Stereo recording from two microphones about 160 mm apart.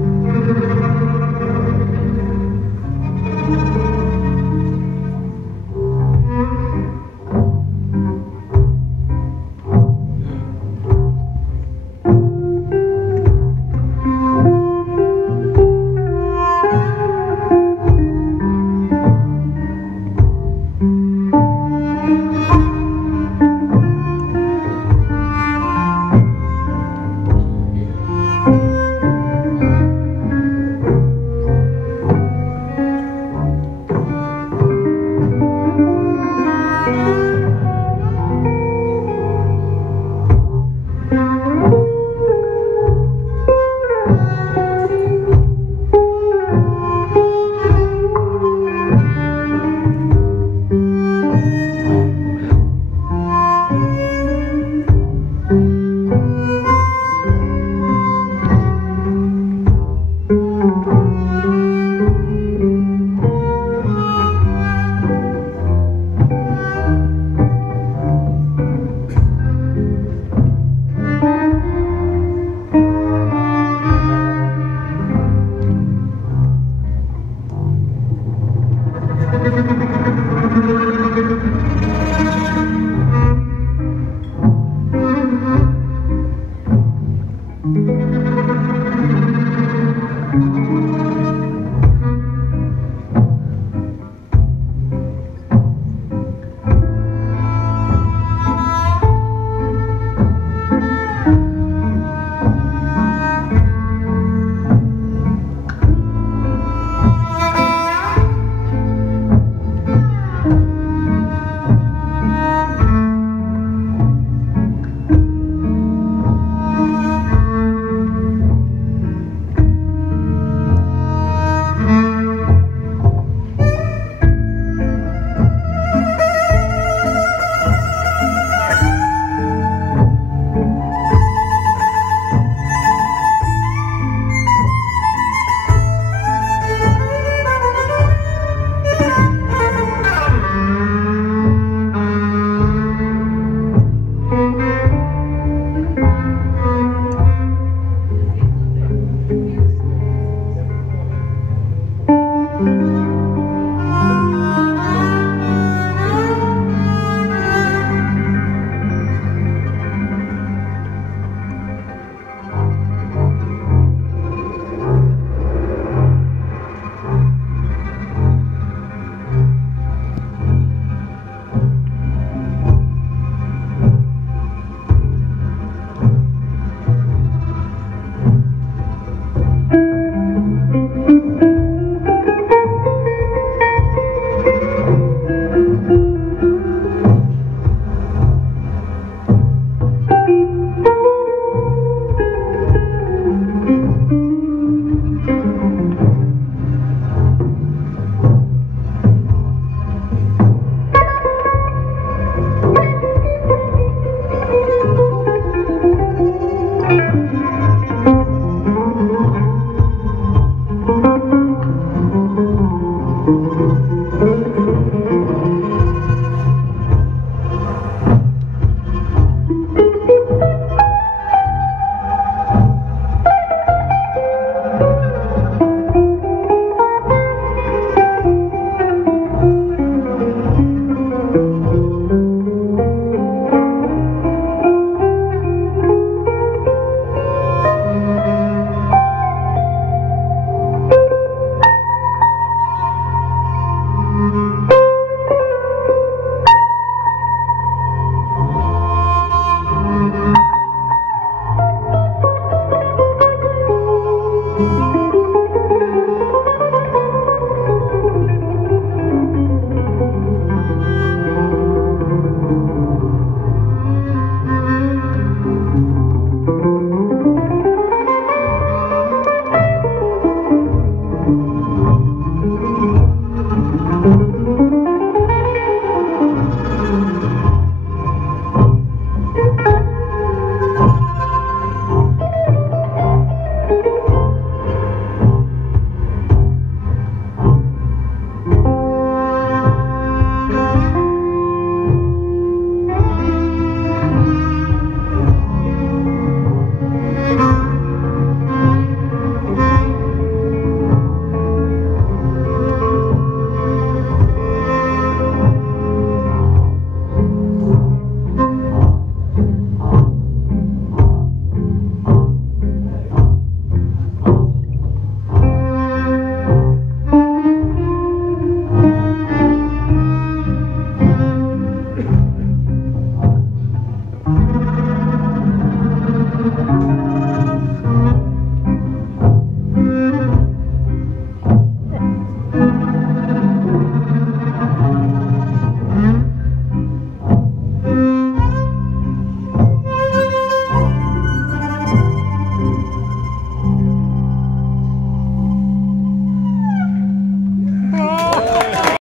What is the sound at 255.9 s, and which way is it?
Music, 40° left (ahead or behind).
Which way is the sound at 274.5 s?
40° left (ahead or behind).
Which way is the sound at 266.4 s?
35° left (ahead or behind).